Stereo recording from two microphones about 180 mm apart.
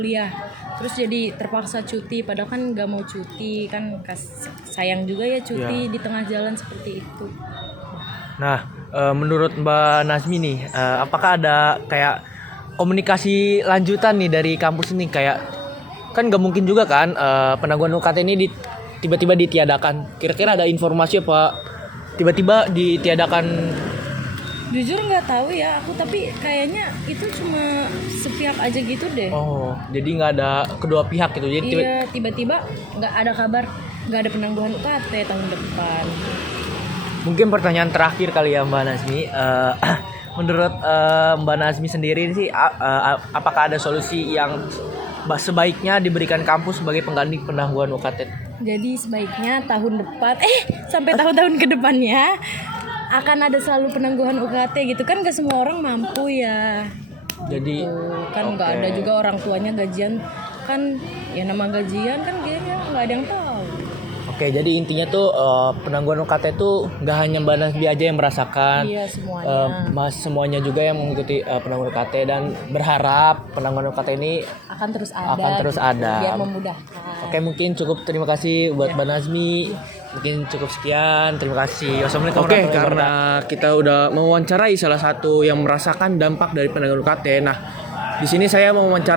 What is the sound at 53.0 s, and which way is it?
A woman's voice, 65° right (ahead or behind).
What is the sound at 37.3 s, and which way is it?
Speech, 15° right (ahead or behind).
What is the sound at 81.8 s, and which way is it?
Speech, centre (ahead or behind).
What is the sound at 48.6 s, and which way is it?
A woman's voice, 60° right (ahead or behind).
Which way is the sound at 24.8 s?
40° right (ahead or behind).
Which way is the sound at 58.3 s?
50° right (ahead or behind).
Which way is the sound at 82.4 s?
50° right (ahead or behind).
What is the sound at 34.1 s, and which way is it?
Speech, 60° right (ahead or behind).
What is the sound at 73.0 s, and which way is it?
A woman's voice, 20° right (ahead or behind).